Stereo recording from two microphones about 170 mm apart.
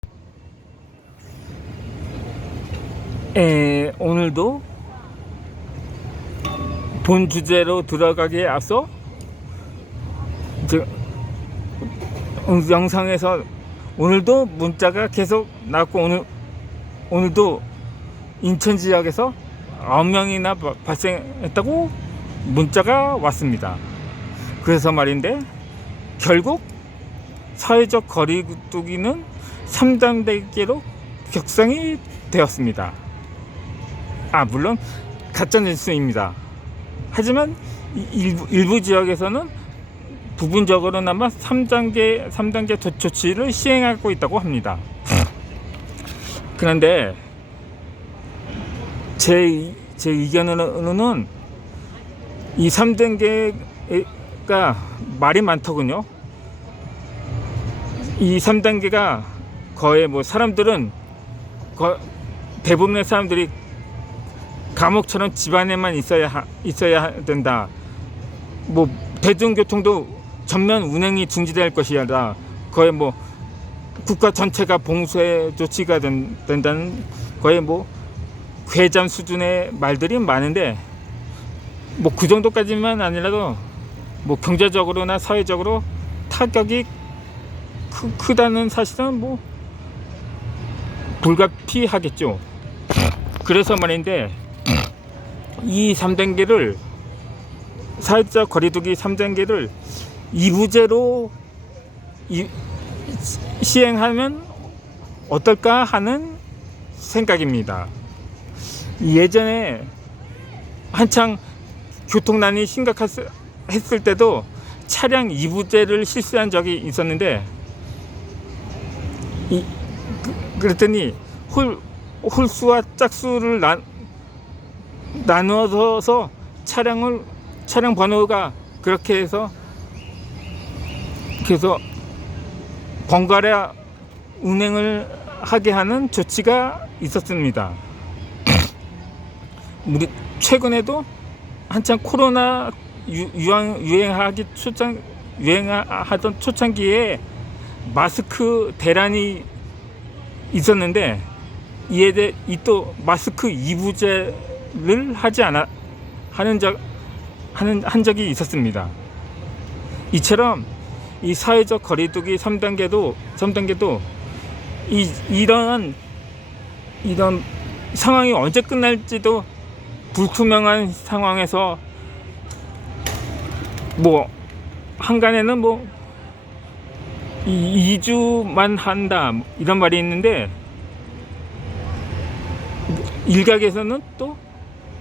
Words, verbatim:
에, 오늘도 본 주제로 들어가기에 앞서 영상에서 오늘도 문자가 계속 나왔고 오늘, 오늘도 인천 지역에서 아홉 명이나 발생했다고 문자가 왔습니다. 그래서 말인데 결국 사회적 거리두기는 삼 단계로 격상이 되었습니다. 아 물론 가짜뉴스입니다. 하지만 일부, 일부 지역에서는 부분적으로나마 삼 단계, 삼 단계 조치를 시행하고 있다고 합니다. 그런데 제, 제 의견으로는 이 삼 단계가 말이 많더군요. 이 삼 단계가 거의 뭐 사람들은 거, 대부분의 사람들이 감옥처럼 집안에만 있어야 하, 있어야 된다. 뭐 대중교통도 전면 운행이 중지될 것이다. 거의 뭐 국가 전체가 봉쇄 조치가 된, 된다는 거의 뭐 괴담 수준의 말들이 많은데 뭐 그 정도까지만 아니라도 뭐 경제적으로나 사회적으로 타격이 크, 크다는 사실은 뭐 불가피하겠죠. 그래서 말인데 이 삼 단계를 사회적 거리두기 삼 단계를 이부제로 이, 시행하면 어떨까 하는 생각입니다. 예전에 한창 교통난이 심각했을 때도 차량 이부제를 실시한 적이 있었는데 이, 그랬더니 홀, 홀수와 짝수를 나, 나누어서 차량을 차량 번호가 그렇게 해서 그래서 번갈아 운행을 하게 하는 조치가 있었습니다. 우리 최근에도 한참 코로나 유, 유행, 유행하기 초창 유행하던 초창기에 마스크 대란이 있었는데 이에 대해 이 또 마스크 이부제를 하지 않아 하는 적 하는 한 적이 있었습니다. 이처럼 이 사회적 거리두기 삼 단계도 삼 단계도 이 이런 이런 상황이 언제 끝날지도 불투명한 상황에서 뭐 한간에는 뭐 이 주만 한다 이런 말이 있는데 일각에서는 또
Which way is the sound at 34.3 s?
10° left (ahead or behind).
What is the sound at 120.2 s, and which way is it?
Speech, 15° left (ahead or behind).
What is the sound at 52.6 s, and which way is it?
Speech, 15° left (ahead or behind).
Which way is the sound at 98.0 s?
15° left (ahead or behind).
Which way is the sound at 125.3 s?
15° left (ahead or behind).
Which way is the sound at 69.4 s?
15° left (ahead or behind).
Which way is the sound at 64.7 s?
10° left (ahead or behind).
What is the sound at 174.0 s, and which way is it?
Speech, 10° left (ahead or behind).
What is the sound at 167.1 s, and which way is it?
Speech, 10° left (ahead or behind).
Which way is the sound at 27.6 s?
15° left (ahead or behind).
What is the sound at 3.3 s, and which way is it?
Speech, 10° left (ahead or behind).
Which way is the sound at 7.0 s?
10° left (ahead or behind).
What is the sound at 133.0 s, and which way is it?
Speech, 15° left (ahead or behind).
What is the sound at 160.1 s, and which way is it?
Speech, 15° left (ahead or behind).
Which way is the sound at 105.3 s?
15° left (ahead or behind).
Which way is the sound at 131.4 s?
10° left (ahead or behind).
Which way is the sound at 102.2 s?
15° left (ahead or behind).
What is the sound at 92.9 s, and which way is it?
Oink, 5° left (ahead or behind).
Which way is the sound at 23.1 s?
15° left (ahead or behind).